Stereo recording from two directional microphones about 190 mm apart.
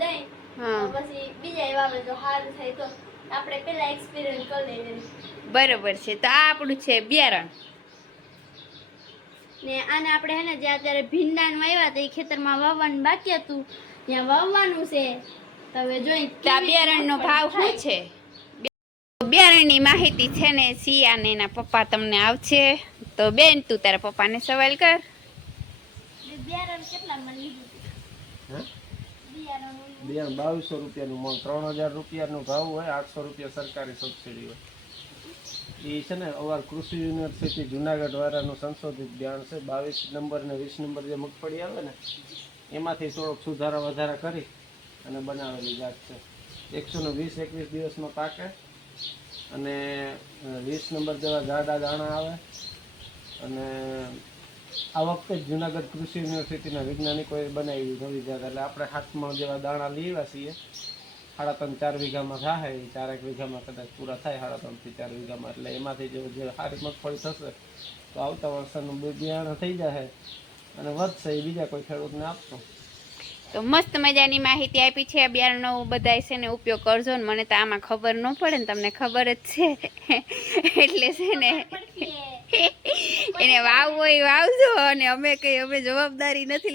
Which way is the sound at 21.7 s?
5° right (ahead or behind).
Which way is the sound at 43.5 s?
Centre (ahead or behind).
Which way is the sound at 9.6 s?
50° left (ahead or behind).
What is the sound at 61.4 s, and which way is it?
Speech, 5° left (ahead or behind).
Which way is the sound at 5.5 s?
5° right (ahead or behind).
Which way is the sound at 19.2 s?
10° right (ahead or behind).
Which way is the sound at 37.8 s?
5° left (ahead or behind).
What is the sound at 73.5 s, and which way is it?
A woman's voice, 5° right (ahead or behind).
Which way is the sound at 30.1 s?
Centre (ahead or behind).